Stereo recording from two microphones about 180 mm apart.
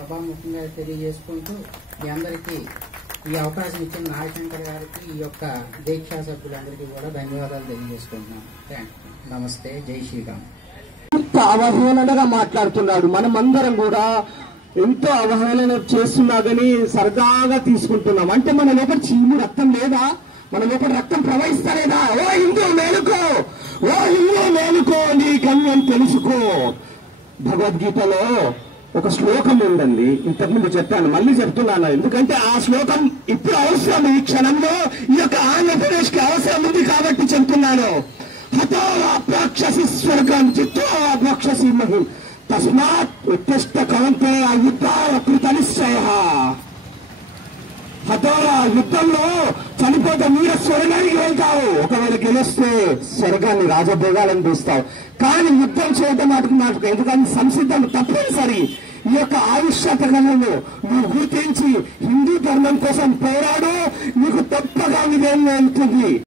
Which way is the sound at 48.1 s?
35° right (ahead or behind).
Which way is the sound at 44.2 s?
40° right (ahead or behind).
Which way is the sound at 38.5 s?
40° right (ahead or behind).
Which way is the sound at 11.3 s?
25° right (ahead or behind).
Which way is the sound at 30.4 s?
40° right (ahead or behind).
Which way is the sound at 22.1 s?
60° right (ahead or behind).